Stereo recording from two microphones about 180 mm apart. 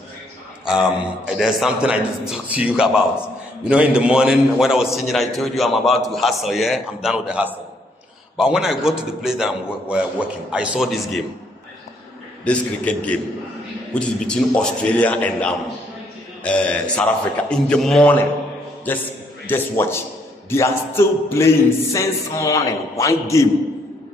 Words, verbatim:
Um, there's something I need to talk to you about. You know, in the morning when I was singing, I told you I'm about to hustle, yeah? I'm done with the hustle. But when I go to the place that I'm working, I saw this game. This cricket game, which is between Australia and um, uh, South Africa. In the morning, just, just watch. They are still playing since morning, one game.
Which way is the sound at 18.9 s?
10° left (ahead or behind).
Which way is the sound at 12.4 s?
5° left (ahead or behind).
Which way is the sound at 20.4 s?
15° left (ahead or behind).